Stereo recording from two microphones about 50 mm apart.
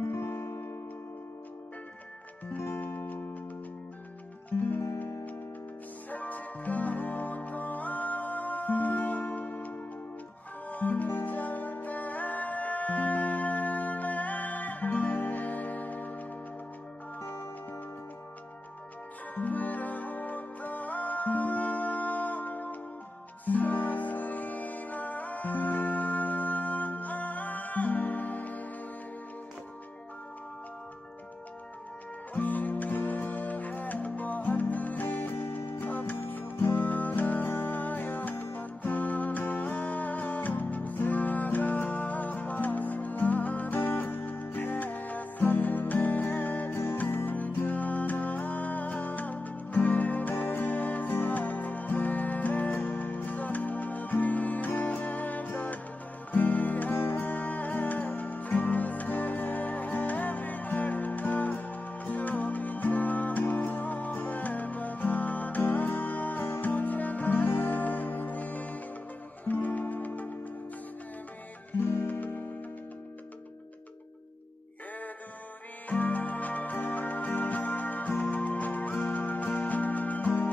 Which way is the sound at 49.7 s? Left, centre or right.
Left.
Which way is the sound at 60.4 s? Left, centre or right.
Left.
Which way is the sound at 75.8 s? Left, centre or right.
Left.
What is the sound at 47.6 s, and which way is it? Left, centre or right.
Music, left.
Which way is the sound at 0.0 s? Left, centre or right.
Left.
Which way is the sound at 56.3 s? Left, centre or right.
Left.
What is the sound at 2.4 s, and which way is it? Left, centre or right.
Music, left.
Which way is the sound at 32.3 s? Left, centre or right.
Left.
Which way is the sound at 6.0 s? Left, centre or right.
Left.